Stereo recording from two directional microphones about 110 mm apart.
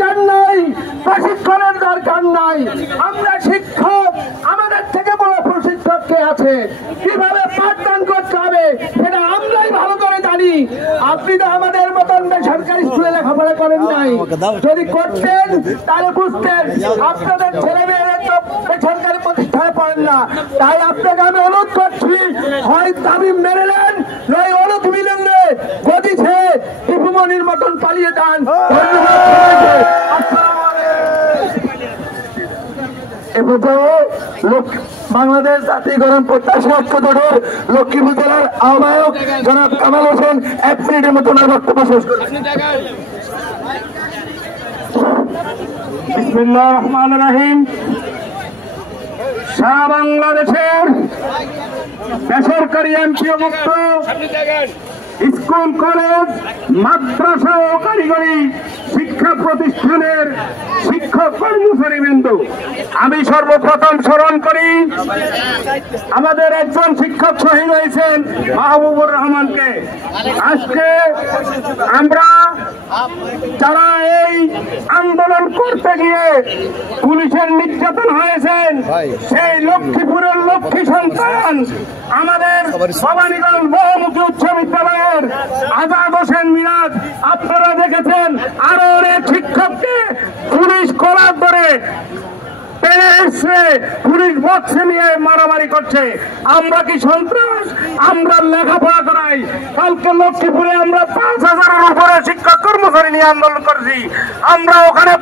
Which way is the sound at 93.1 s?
40° right (ahead or behind).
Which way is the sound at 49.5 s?
40° right (ahead or behind).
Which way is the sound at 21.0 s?
50° right (ahead or behind).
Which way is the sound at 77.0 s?
45° right (ahead or behind).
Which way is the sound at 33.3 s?
40° right (ahead or behind).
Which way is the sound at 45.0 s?
50° right (ahead or behind).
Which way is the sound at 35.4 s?
30° right (ahead or behind).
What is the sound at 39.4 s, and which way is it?
A man's voice, 50° right (ahead or behind).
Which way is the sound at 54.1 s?
25° left (ahead or behind).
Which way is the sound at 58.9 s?
25° right (ahead or behind).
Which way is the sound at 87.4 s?
65° right (ahead or behind).